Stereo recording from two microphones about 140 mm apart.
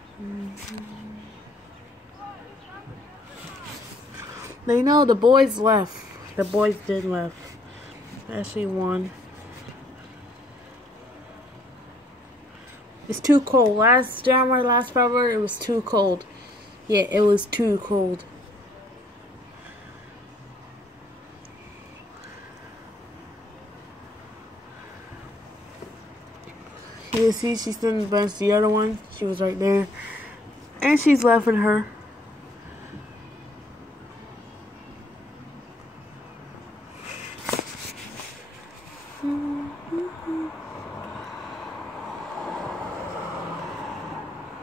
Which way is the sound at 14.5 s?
35° right (ahead or behind).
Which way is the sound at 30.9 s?
10° right (ahead or behind).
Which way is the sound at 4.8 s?
30° right (ahead or behind).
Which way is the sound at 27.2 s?
25° right (ahead or behind).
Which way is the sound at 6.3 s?
10° right (ahead or behind).